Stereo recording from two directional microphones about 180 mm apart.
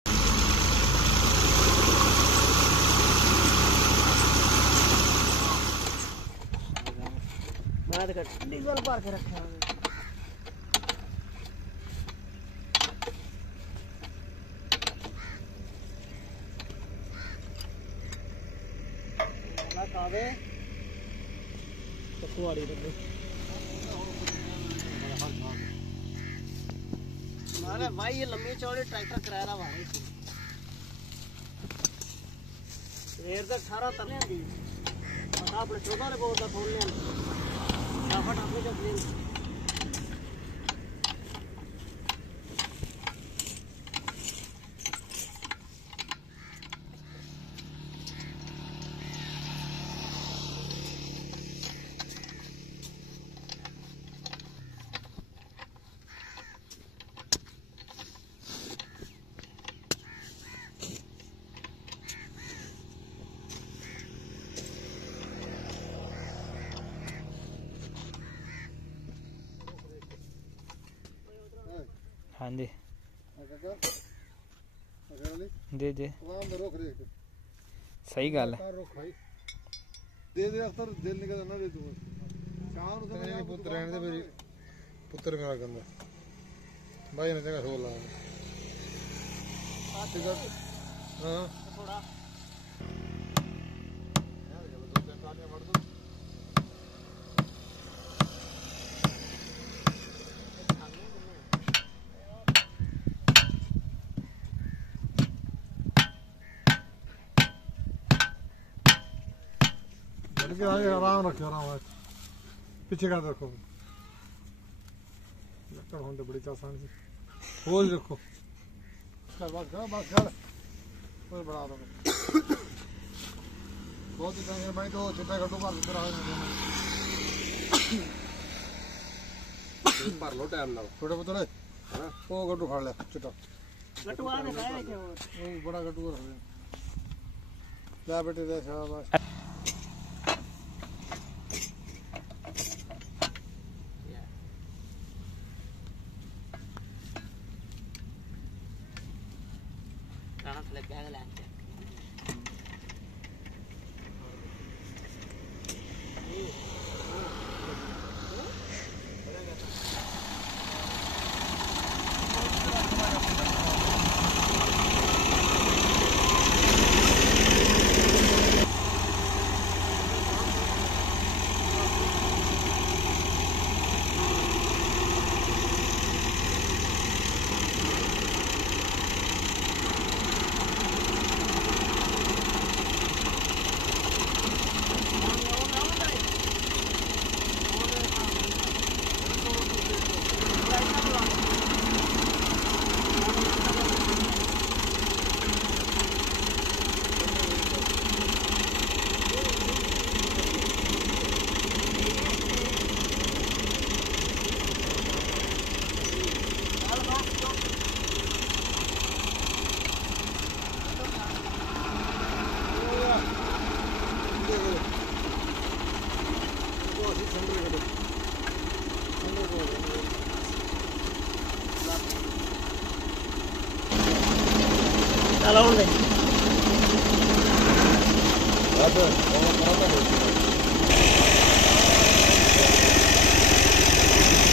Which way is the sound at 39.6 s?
5° right (ahead or behind).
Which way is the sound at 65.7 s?
35° left (ahead or behind).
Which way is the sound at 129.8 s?
Centre (ahead or behind).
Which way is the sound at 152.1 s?
40° left (ahead or behind).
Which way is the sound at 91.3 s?
5° right (ahead or behind).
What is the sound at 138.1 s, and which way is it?
Speech, 20° left (ahead or behind).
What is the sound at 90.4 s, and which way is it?
Vehicle, 15° left (ahead or behind).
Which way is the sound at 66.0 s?
20° left (ahead or behind).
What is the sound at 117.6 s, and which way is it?
Speech, 40° left (ahead or behind).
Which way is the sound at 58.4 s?
10° left (ahead or behind).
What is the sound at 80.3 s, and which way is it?
Speech, 60° left (ahead or behind).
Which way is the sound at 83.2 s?
20° right (ahead or behind).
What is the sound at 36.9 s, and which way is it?
Vehicle, 25° right (ahead or behind).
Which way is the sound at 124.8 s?
20° left (ahead or behind).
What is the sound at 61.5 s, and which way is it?
Tick-tock, 55° left (ahead or behind).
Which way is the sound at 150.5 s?
Centre (ahead or behind).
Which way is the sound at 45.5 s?
10° left (ahead or behind).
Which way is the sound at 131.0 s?
20° left (ahead or behind).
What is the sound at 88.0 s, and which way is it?
Vehicle, 65° left (ahead or behind).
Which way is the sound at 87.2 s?
25° right (ahead or behind).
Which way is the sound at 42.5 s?
15° left (ahead or behind).